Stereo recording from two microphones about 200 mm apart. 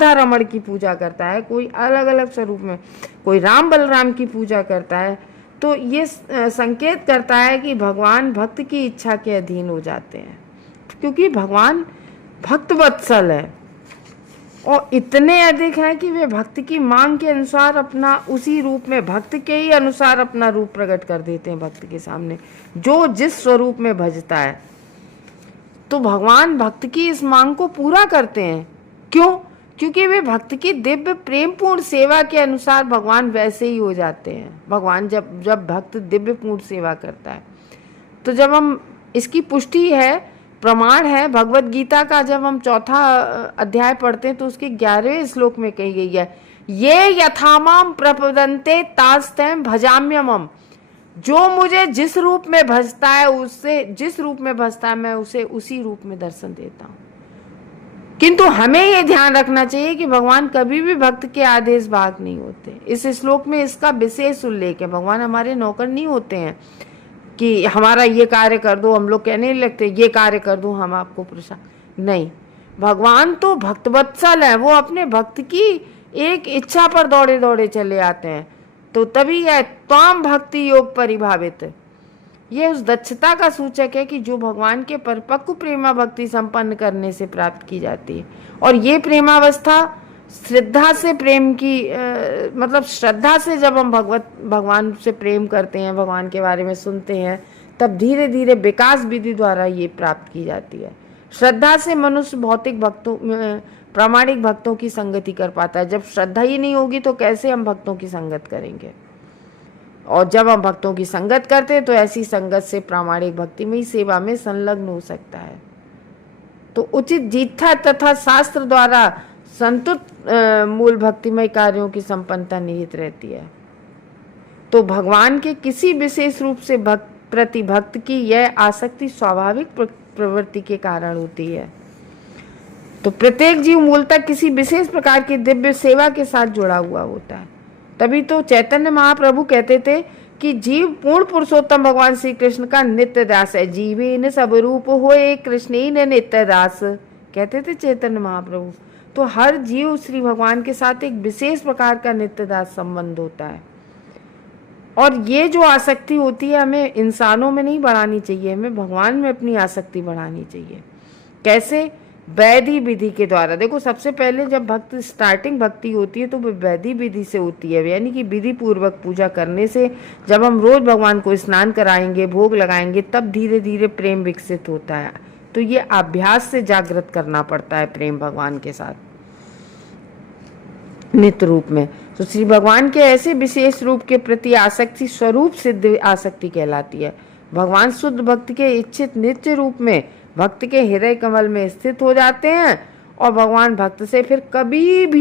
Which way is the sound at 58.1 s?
30° left (ahead or behind).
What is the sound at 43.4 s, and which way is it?
A woman's voice, 30° left (ahead or behind).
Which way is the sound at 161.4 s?
30° left (ahead or behind).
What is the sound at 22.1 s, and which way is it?
Speech, 45° left (ahead or behind).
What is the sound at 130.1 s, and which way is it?
A woman's voice, 30° left (ahead or behind).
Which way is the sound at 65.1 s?
30° left (ahead or behind).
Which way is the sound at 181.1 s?
30° left (ahead or behind).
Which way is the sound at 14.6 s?
40° left (ahead or behind).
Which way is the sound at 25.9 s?
25° left (ahead or behind).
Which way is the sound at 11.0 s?
35° left (ahead or behind).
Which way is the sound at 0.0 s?
45° left (ahead or behind).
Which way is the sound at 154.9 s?
30° left (ahead or behind).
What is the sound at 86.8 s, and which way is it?
A woman's voice, 25° left (ahead or behind).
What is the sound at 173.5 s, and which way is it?
A woman's voice, 35° left (ahead or behind).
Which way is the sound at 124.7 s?
25° left (ahead or behind).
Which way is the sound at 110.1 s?
25° left (ahead or behind).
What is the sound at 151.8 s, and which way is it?
Speech, 30° left (ahead or behind).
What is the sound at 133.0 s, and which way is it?
A woman's voice, 30° left (ahead or behind).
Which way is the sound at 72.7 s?
30° left (ahead or behind).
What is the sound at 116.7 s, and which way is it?
A woman's voice, 25° left (ahead or behind).